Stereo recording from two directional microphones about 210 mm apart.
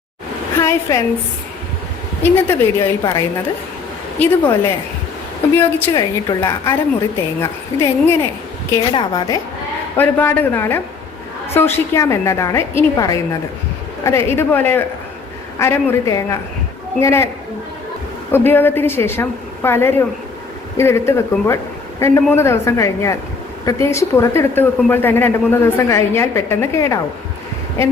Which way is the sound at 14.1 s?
10° left (ahead or behind).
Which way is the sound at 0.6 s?
15° left (ahead or behind).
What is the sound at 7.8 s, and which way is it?
A woman's voice, 10° left (ahead or behind).